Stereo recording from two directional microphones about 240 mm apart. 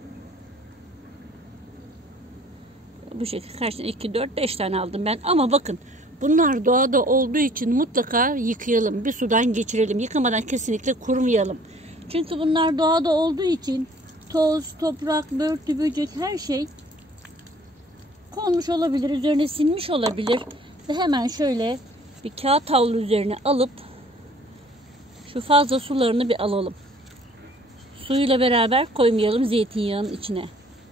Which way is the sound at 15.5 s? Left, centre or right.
Centre.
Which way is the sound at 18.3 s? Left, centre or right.
Centre.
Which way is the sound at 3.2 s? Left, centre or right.
Right.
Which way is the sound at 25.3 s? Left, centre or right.
Right.